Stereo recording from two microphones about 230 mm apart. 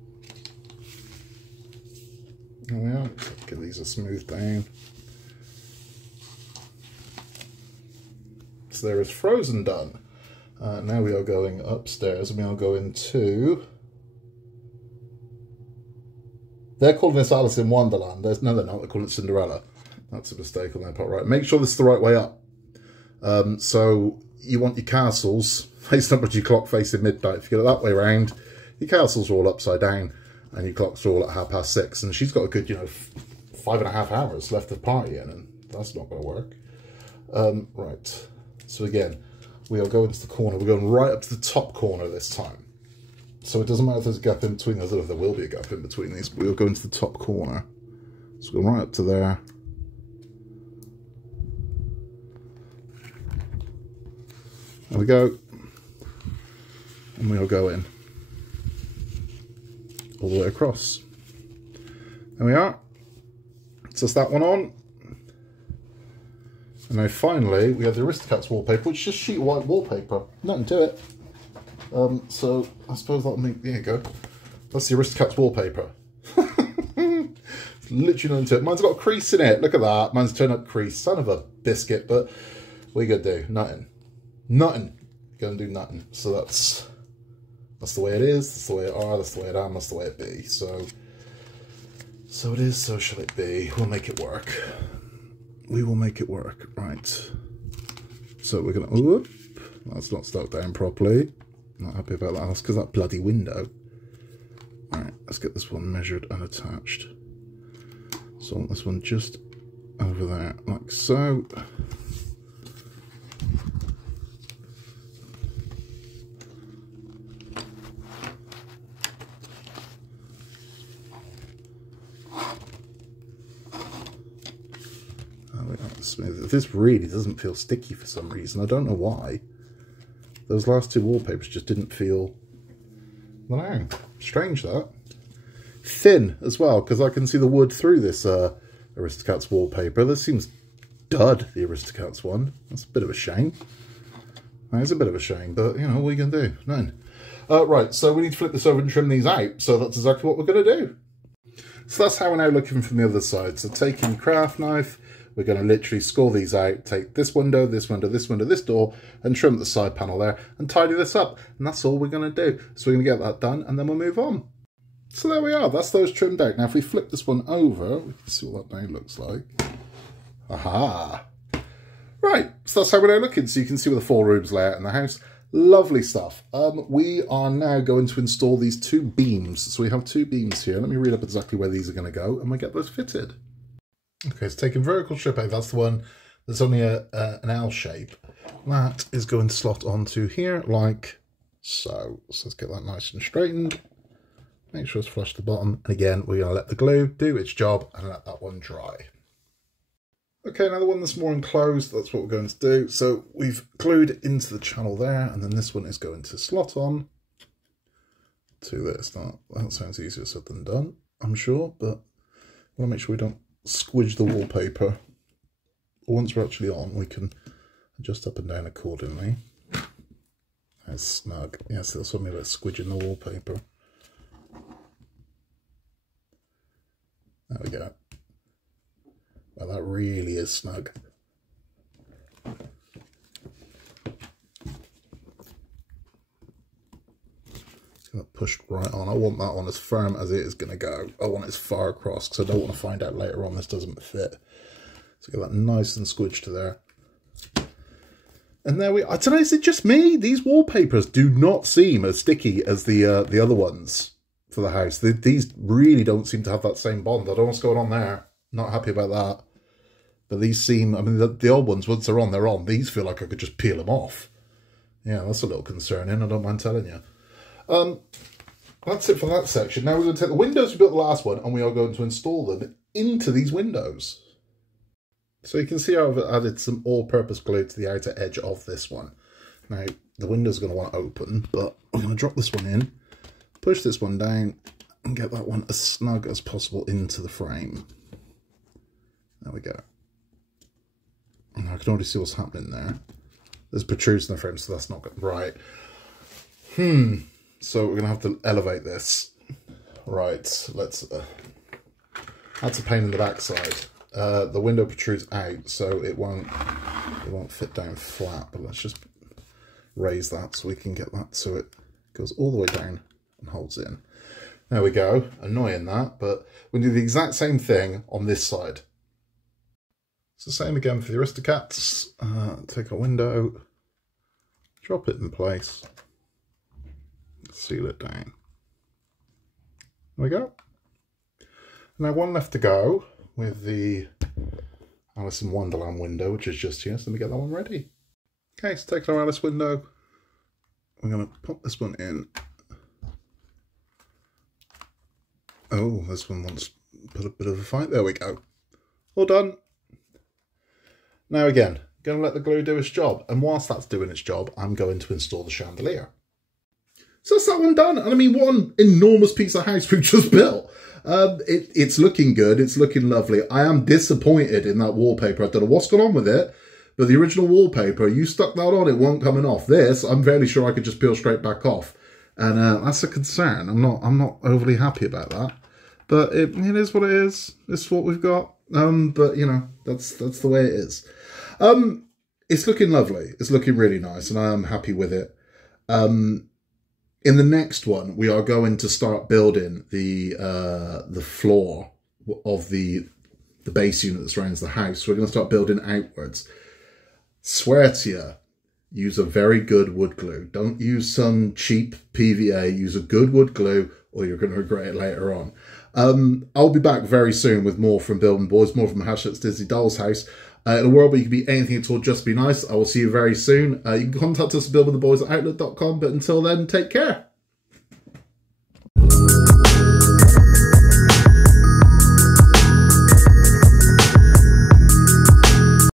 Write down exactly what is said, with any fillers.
Oh yeah, give these a smooth down. So there is Frozen done. Uh, now we are going upstairs and we are going to... They're calling this Alice in Wonderland. There's, no, they're not. They're calling it Cinderella. That's a mistake on their part, right? Make sure this is the right way up. Um, so you want your castles facing upwards, your clock facing midnight. If you get it that way around, your castles are all upside down and your clocks are all at half past six. And she's got a good, you know, five and a half hours left of partying, and that's not going to work. Um, right. So again, we are going to the corner. We're going right up to the top corner this time. So it doesn't matter if there's a gap in between. I don't know if there will be a gap in between these. We'll go into the top corner. So we're going right up to there. There we go. And we'll go in. All the way across. There we are. So that's that one on. And now finally, we have the Aristocats wallpaper, which is just sheet white wallpaper. Nothing to it. Um, so I suppose that'll make, there you go. That's the Aristocats wallpaper. It's literally nothing to it. Mine's got a crease in it. Look at that. Mine's turned up crease. Son of a biscuit, but what are you gonna do? Nothing. Nothing. Gonna do nothing. So that's that's the way it is. That's the way it are. That's the way it am. That's the way it be. So so it is. So shall it be. We'll make it work. We will make it work. Right. So we're gonna. Whoop. That's not stuck down properly. Not happy about that. That's because that bloody window. All right. Let's get this one measured and attached. So I want this one just over there, like so. Smooth. This really doesn't feel sticky for some reason. I don't know why. Those last two wallpapers just didn't feel... I don't know. Strange that. Thin as well, because I can see the wood through this uh, Aristocats wallpaper. This seems dud, the Aristocats one. That's a bit of a shame. That is a bit of a shame, but, you know, what are you going to do? None. Uh, right, so we need to flip this over and trim these out, so that's exactly what we're going to do. So that's how we're now looking from the other side. So taking your craft knife, we're going to literally score these out, take this window, this window, this window, this door, and trim the side panel there, and tidy this up. And that's all we're going to do. So we're going to get that done, and then we'll move on. So there we are. That's those trimmed out. Now, if we flip this one over, we can see what that now looks like. Aha! Right, so that's how we're now looking. So you can see where the four rooms lay out in the house. Lovely stuff. Um, we are now going to install these two beams. So we have two beams here. Let me read up exactly where these are going to go, and we'll get those fitted. Okay, so taking vertical strip out, that's the one that's only a, a an L shape. That is going to slot onto here like so. So let's get that nice and straightened. Make sure it's flush to the bottom. And again, we're going to let the glue do its job and let that one dry. Okay, now the one that's more enclosed, that's what we're going to do. So we've glued into the channel there, and then this one is going to slot on to this. Now, that sounds easier said than done, I'm sure, but I want to make sure we don't squidge the wallpaper once we're actually on, we can adjust up and down accordingly. That's snug. Yes, there's something about squidging the wallpaper. There we go. Well, that really is snug. Pushed right on. I want that one as firm as it is going to go. I want it as far across because I don't want to find out later on this doesn't fit. So get that nice and squidged to there. And there we are. I don't know, is it just me? These wallpapers do not seem as sticky as the uh, the other ones for the house. They, these really don't seem to have that same bond. I don't know what's going on there. Not happy about that. But these seem, I mean, the, the old ones, once they're on, they're on. These feel like I could just peel them off. Yeah, that's a little concerning. I don't mind telling you. Um, that's it for that section. Now we're going to take the windows we built the last one and we are going to install them into these windows. So you can see I've added some all-purpose glue to the outer edge of this one. Now the window's going to want to open, but I'm going to drop this one in, push this one down and get that one as snug as possible into the frame. There we go. And I can already see what's happening there. There's protrusion in the frame, so that's not good. Right. Hmm. So we're going to have to elevate this. Right, let's... Uh, that's a pain in the backside. Uh, the window protrudes out, so it won't, it won't fit down flat. But let's just raise that so we can get that so it goes all the way down and holds in. There we go. Annoying that, but we do the exact same thing on this side. It's the same again for the Aristocats. Uh, take a window, drop it in place. Seal it down. There we go. Now one left to go with the Alice in Wonderland window, which is just here. So let me get that one ready. Okay, so take our Alice window. We're going to pop this one in. Oh, this one wants to put a bit of a fight. There we go. All done. Now again, going to let the glue do its job. And whilst that's doing its job, I'm going to install the chandelier. So that's that one done. And I mean, what an enormous piece of house we've just built. Um, it, it's looking good. It's looking lovely. I am disappointed in that wallpaper. I don't know what's gone on with it, but the original wallpaper, you stuck that on, it won't coming off. This, I'm fairly sure I could just peel straight back off. And uh, that's a concern. I'm not, I'm not overly happy about that. But it, it is what it is. It's what we've got. Um, but, you know, that's, that's the way it is. Um, it's looking lovely. It's looking really nice, and I am happy with it. Um... In the next one, we are going to start building the uh, the floor of the the base unit that surrounds the house. So we're going to start building outwards. Swear to you, use a very good wood glue. Don't use some cheap P V A. Use a good wood glue, or you're going to regret it later on. Um, I'll be back very soon with more from Building Boys, more from Hachette's Disney Dolls House. Uh, in a world where you can be anything at all, just be nice. I will see you very soon. Uh, you can contact us at build with the boys at outlook dot com, but until then, take care.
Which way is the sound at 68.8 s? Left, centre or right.
Centre.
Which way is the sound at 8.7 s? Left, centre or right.
Centre.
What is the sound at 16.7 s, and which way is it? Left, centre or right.
Speech, right.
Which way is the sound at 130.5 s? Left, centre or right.
Centre.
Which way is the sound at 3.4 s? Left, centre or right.
Centre.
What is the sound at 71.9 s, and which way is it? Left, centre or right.
Speech, left.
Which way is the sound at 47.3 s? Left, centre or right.
Centre.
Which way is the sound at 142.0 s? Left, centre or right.
Centre.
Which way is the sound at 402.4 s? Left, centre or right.
Centre.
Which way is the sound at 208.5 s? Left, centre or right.
Right.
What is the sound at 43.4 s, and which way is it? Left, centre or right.
Speech, centre.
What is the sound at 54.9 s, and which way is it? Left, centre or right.
Cutlery, centre.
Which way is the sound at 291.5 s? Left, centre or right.
Centre.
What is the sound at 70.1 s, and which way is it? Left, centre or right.
Speech, centre.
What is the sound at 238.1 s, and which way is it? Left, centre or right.
Speech, centre.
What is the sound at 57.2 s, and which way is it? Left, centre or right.
Speech, centre.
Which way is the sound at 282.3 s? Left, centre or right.
Centre.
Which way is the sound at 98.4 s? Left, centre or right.
Centre.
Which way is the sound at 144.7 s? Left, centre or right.
Centre.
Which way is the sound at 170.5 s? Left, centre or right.
Centre.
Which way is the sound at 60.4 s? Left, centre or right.
Centre.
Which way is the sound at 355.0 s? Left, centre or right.
Centre.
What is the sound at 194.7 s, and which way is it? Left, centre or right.
Speech, centre.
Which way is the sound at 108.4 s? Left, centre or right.
Centre.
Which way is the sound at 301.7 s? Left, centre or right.
Right.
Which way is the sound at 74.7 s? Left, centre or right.
Centre.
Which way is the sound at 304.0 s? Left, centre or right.
Centre.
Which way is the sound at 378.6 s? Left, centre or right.
Centre.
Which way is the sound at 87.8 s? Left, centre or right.
Centre.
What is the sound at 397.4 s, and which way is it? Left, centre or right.
Speech, centre.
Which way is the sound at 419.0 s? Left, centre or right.
Centre.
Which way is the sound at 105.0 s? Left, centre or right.
Centre.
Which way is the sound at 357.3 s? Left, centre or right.
Centre.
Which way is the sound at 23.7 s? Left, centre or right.
Centre.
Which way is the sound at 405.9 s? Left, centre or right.
Centre.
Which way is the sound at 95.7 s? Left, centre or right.
Centre.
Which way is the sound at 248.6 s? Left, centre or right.
Centre.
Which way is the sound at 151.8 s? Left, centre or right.
Centre.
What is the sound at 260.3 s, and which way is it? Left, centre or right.
Speech, centre.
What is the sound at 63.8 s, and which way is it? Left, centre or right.
Speech, centre.